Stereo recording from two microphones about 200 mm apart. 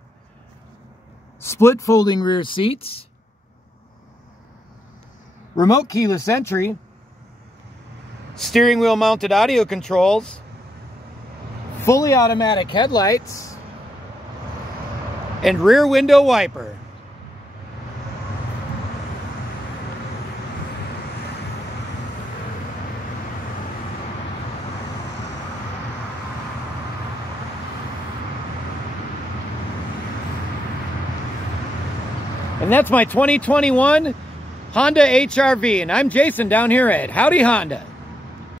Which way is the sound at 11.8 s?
15° left (ahead or behind).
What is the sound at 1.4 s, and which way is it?
Speech, 15° left (ahead or behind).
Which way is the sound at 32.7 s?
10° left (ahead or behind).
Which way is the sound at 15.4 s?
Centre (ahead or behind).